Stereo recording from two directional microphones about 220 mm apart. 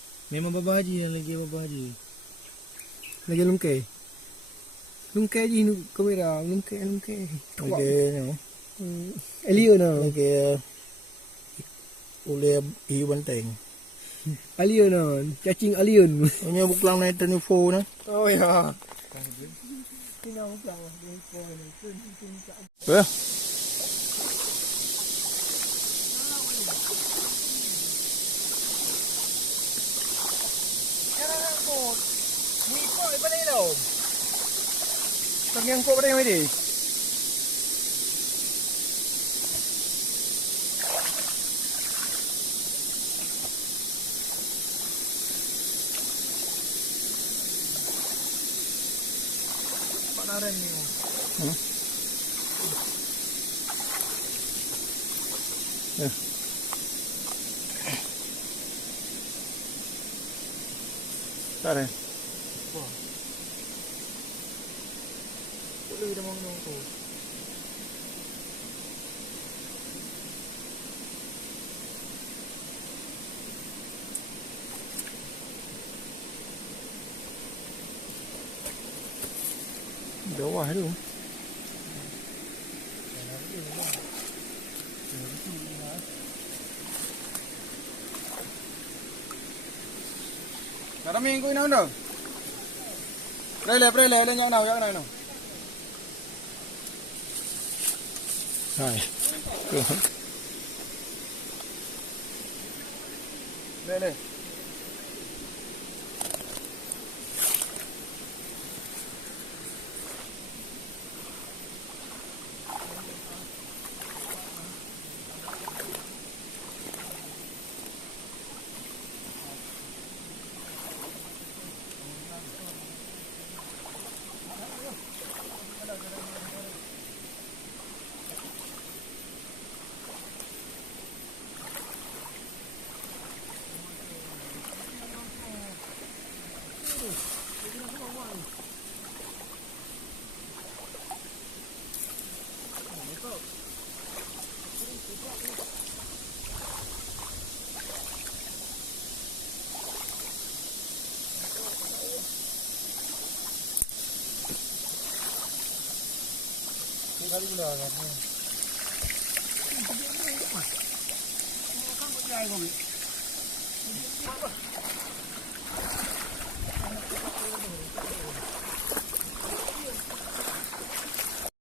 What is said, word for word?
May mababaji yan, lagi mababaji. Lagi lungke. Lungke di kamera, lungke, lungke. Lungke, no? Elio, no? Lungke, ule iwan teng. Alio, no? Cacing alien. Punya buklang na ito ni Fo, na? Oh, ya. Pinabuklang ni Fo. Eh? Ipa na ilaw. Pagyang ko pa rin yung hindi. Panaran niyo. Hmm? Eh. Tara. Wah. Boleh dah manggung tu. Bawah tu. Maraming ko inaw-inaw. Prele, prele, ilan yung inaw, yung inaw, inaw. Ay. Prele. Kali pula kan. Makan buat jai kau.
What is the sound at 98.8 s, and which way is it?
Speech, 5° left (ahead or behind).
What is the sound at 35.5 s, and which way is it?
Speech, centre (ahead or behind).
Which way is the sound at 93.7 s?
20° left (ahead or behind).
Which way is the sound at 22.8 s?
10° left (ahead or behind).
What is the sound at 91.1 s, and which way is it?
Speech, 25° right (ahead or behind).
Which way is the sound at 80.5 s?
5° left (ahead or behind).